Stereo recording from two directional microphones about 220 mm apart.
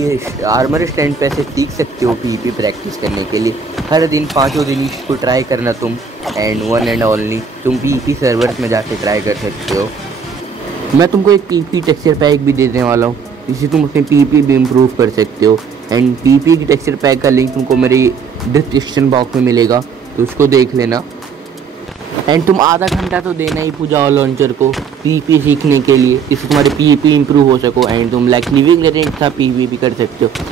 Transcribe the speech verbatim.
ये armour stand पे ऐसे सीख सकते हो पीवीपी प्रैक्टिस करने के लिए। हर दिन पाँचों दिन इसको ट्राई करना तुम, एंड वन एंड ओनली तुम पीवीपी सर्वर्स में जाके ट्राई कर सकते हो। मैं तुमको एक पीवीपी टेक्सचर पैक भी देने वाला हूँ, जिससे तुम अपने पीवीपी भी इम्प्रूव कर सकते हो। एंड पीवीपी की टेक्सचर पैक का लिंक तुमको मेरे डिस्क्रिप्शन बॉक्स में मिलेगा, तो उसको देख लेना। एंड तुम आधा घंटा तो देना ही पूजा लॉन्चर को पीवीपी सीखने के लिए, जिससे तुम्हारे पीवीपी इंप्रूव हो सको एंड तुम लाइक लिविंग रेंट था पीवीपी कर सकते हो।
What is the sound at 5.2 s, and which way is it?
Speech, 15° right (ahead or behind).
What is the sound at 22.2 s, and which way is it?
Speech, 20° right (ahead or behind).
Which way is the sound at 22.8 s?
Centre (ahead or behind).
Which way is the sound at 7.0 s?
15° right (ahead or behind).